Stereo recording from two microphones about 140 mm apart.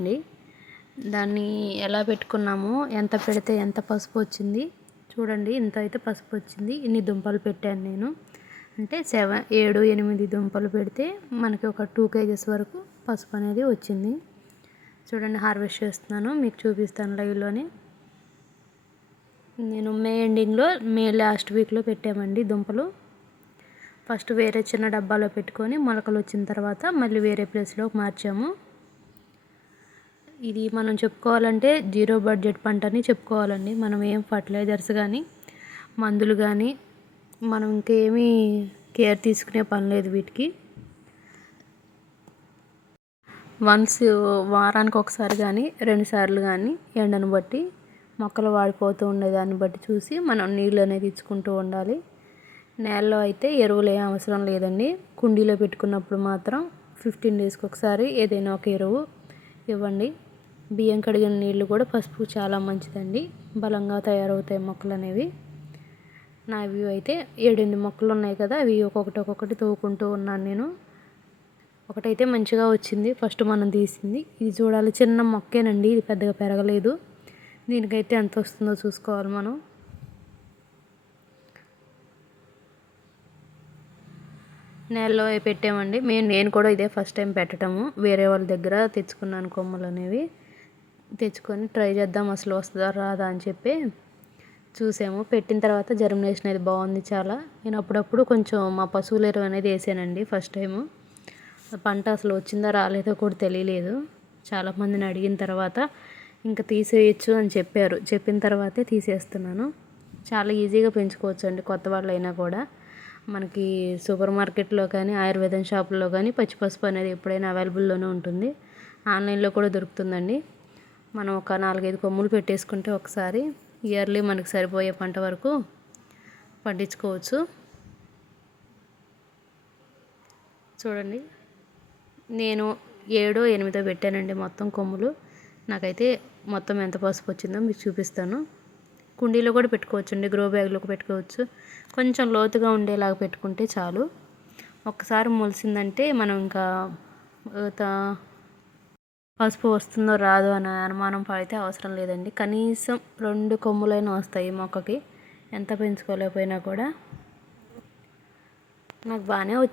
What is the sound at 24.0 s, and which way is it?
A woman's voice, 15° left (ahead or behind).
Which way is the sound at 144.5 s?
15° left (ahead or behind).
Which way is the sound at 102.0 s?
10° left (ahead or behind).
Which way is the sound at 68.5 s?
10° left (ahead or behind).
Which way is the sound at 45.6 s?
15° left (ahead or behind).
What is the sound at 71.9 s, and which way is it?
Speech, 10° left (ahead or behind).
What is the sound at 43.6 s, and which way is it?
A woman's voice, 15° left (ahead or behind).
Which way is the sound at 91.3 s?
5° left (ahead or behind).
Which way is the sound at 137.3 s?
5° left (ahead or behind).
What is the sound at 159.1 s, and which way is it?
A woman's voice, 10° left (ahead or behind).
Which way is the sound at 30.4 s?
10° left (ahead or behind).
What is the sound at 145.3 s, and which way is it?
A woman's voice, 10° left (ahead or behind).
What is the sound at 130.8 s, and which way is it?
Speech, centre (ahead or behind).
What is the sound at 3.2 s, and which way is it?
A woman's voice, 20° left (ahead or behind).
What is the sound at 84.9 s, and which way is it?
Speech, 5° left (ahead or behind).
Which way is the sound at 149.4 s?
10° left (ahead or behind).